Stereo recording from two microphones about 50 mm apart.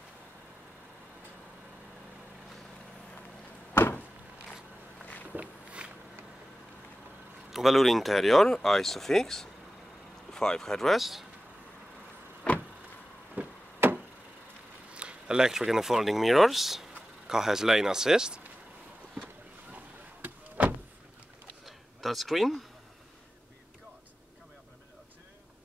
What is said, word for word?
Velour interior, Isofix, five headrests, electric and folding mirrors, car has lane assist, touchscreen,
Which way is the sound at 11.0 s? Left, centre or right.
Centre.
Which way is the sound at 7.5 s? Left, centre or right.
Centre.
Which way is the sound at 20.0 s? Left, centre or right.
Right.